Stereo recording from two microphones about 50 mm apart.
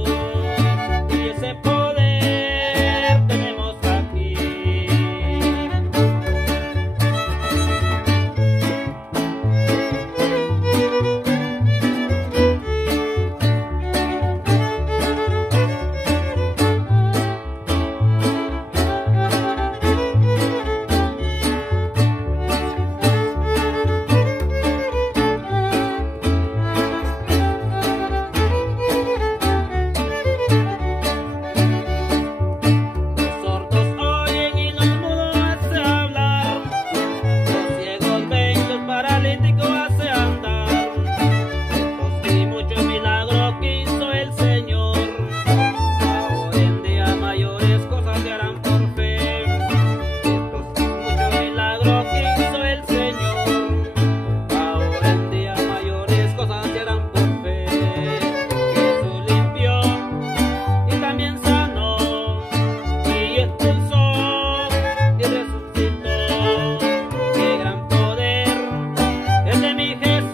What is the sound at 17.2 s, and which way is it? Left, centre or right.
Music, right.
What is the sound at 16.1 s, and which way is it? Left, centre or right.
Music, right.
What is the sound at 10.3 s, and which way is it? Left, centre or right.
Violin, left.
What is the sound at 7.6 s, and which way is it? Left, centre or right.
Music, right.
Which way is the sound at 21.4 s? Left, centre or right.
Right.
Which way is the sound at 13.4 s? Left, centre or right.
Right.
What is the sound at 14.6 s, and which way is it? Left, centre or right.
Music, centre.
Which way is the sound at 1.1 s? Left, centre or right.
Right.